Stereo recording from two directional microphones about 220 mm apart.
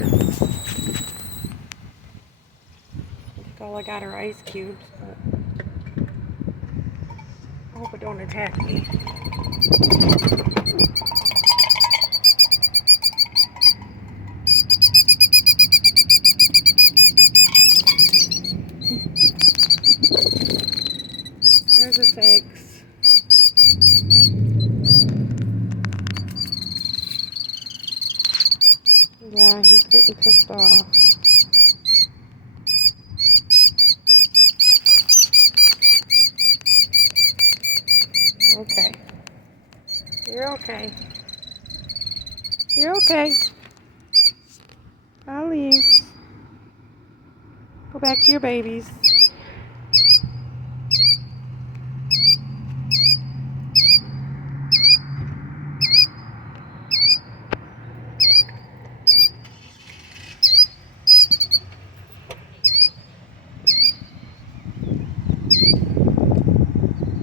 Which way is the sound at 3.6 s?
5° right (ahead or behind).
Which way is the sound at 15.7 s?
Centre (ahead or behind).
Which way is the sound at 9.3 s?
5° right (ahead or behind).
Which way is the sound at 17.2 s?
10° right (ahead or behind).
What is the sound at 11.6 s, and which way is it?
Music, 35° right (ahead or behind).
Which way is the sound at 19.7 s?
45° left (ahead or behind).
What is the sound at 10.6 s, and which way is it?
Music, 10° right (ahead or behind).